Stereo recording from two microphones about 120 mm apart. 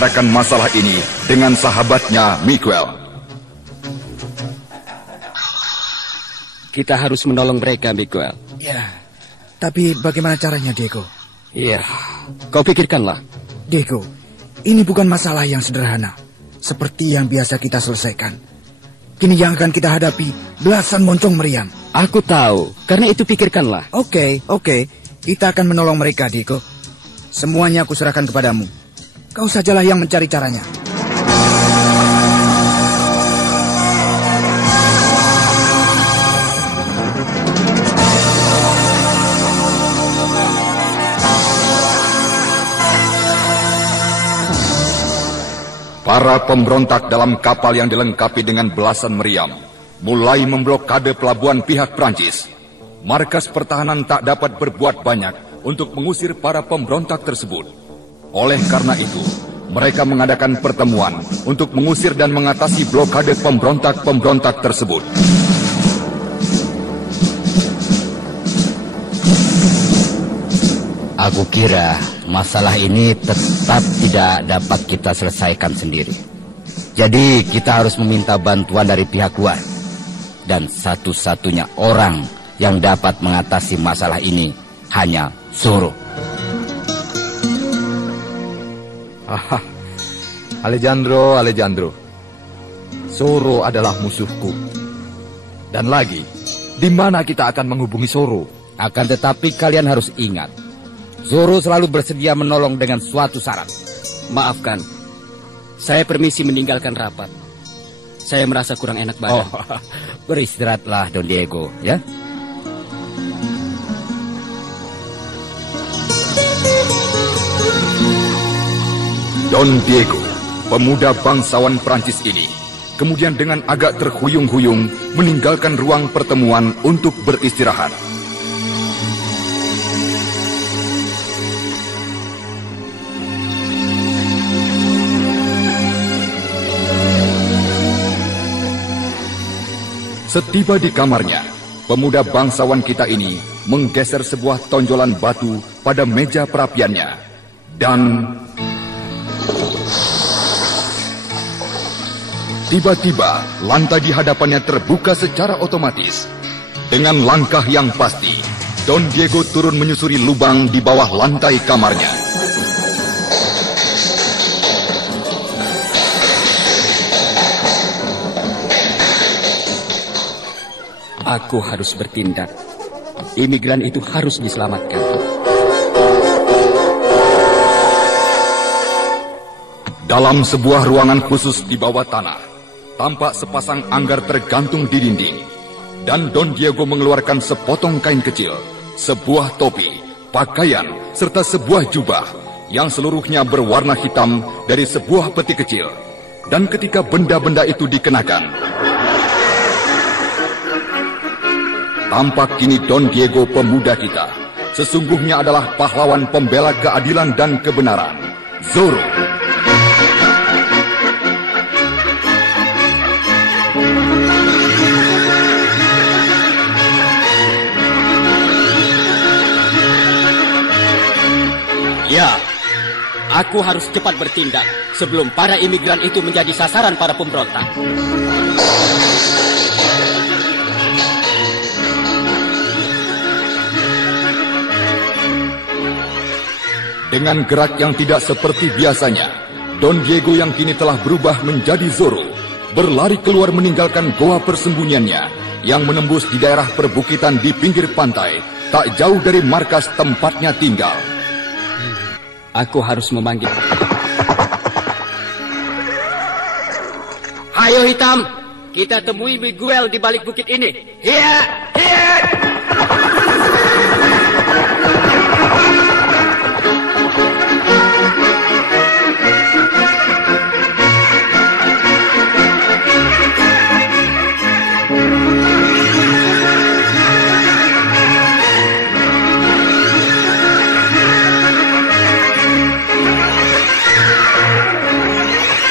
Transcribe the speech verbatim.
akan masalah ini dengan sahabatnya Miguel. Kita harus menolong mereka, Miguel. Ya, tapi bagaimana caranya, Diego? Iya, kau pikirkanlah. Diego, ini bukan masalah yang sederhana, seperti yang biasa kita selesaikan. Kini yang akan kita hadapi belasan moncong meriam. Aku tahu, karena itu pikirkanlah. Oke, oke, kita akan menolong mereka, Diego. Semuanya aku serahkan kepadamu. Kau sajalah yang mencari caranya. Para pemberontak dalam kapal yang dilengkapi dengan belasan meriam mulai memblokade pelabuhan pihak Prancis. Markas pertahanan tak dapat berbuat banyak untuk mengusir para pemberontak tersebut. Oleh karena itu, mereka mengadakan pertemuan untuk mengusir dan mengatasi blokade pemberontak-pemberontak tersebut. Aku kira masalah ini tetap tidak dapat kita selesaikan sendiri. Jadi kita harus meminta bantuan dari pihak luar. Dan satu-satunya orang yang dapat mengatasi masalah ini hanya Zorro. Aha, Alejandro, Alejandro, Zorro adalah musuhku. Dan lagi, di mana kita akan menghubungi Zorro? Akan tetapi kalian harus ingat, Zorro selalu bersedia menolong dengan suatu syarat. Maafkan, saya permisi meninggalkan rapat. Saya merasa kurang enak badan. Oh, beristirahatlah, Don Diego, ya. Don Diego, pemuda bangsawan Prancis ini, kemudian dengan agak terhuyung-huyung meninggalkan ruang pertemuan untuk beristirahat. Setiba di kamarnya, pemuda bangsawan kita ini menggeser sebuah tonjolan batu pada meja perapiannya. Dan tiba-tiba, lantai di hadapannya terbuka secara otomatis. Dengan langkah yang pasti, Don Diego turun menyusuri lubang di bawah lantai kamarnya. Aku harus bertindak. Imigran itu harus diselamatkan. Dalam sebuah ruangan khusus di bawah tanah, tampak sepasang anggar tergantung di dinding. Dan Don Diego mengeluarkan sepotong kain kecil, sebuah topi, pakaian, serta sebuah jubah yang seluruhnya berwarna hitam dari sebuah peti kecil. Dan ketika benda-benda itu dikenakan, tampak kini Don Diego pemuda kita sesungguhnya adalah pahlawan pembela keadilan dan kebenaran, Zorro. Ya, aku harus cepat bertindak sebelum para imigran itu menjadi sasaran para pemberontak. Dengan gerak yang tidak seperti biasanya, Don Diego yang kini telah berubah menjadi Zorro berlari keluar meninggalkan goa persembunyiannya yang menembus di daerah perbukitan di pinggir pantai, tak jauh dari markas tempatnya tinggal. Aku harus memanggil. Ayo Hitam, kita temui Miguel di balik bukit ini. Hiya, hiya.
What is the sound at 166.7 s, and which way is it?
Music, 30° left (ahead or behind).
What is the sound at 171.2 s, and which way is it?
A man's voice, 30° left (ahead or behind).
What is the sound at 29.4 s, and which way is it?
Music, 25° left (ahead or behind).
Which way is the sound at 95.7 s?
30° left (ahead or behind).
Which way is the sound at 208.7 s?
30° left (ahead or behind).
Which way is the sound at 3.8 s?
25° left (ahead or behind).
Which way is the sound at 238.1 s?
35° left (ahead or behind).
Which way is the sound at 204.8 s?
30° left (ahead or behind).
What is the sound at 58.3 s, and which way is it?
Music, 30° left (ahead or behind).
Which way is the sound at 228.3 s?
30° left (ahead or behind).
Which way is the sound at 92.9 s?
25° left (ahead or behind).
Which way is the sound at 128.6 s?
30° left (ahead or behind).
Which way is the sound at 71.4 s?
30° left (ahead or behind).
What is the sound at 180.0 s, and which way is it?
A man's voice, 30° left (ahead or behind).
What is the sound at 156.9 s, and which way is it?
Music, 35° left (ahead or behind).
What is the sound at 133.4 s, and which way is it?
Music, 30° left (ahead or behind).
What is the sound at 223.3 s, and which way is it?
Speech, 30° left (ahead or behind).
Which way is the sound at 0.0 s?
20° left (ahead or behind).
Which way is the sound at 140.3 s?
30° left (ahead or behind).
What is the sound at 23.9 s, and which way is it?
Speech, 30° left (ahead or behind).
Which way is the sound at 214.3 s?
30° left (ahead or behind).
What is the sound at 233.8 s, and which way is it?
Music, 35° left (ahead or behind).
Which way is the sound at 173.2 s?
30° left (ahead or behind).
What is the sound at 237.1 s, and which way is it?
Speech, 35° left (ahead or behind).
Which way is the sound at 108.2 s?
30° left (ahead or behind).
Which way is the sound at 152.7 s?
30° left (ahead or behind).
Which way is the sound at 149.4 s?
30° left (ahead or behind).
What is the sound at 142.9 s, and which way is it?
A man's voice, 30° left (ahead or behind).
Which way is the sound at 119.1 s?
30° left (ahead or behind).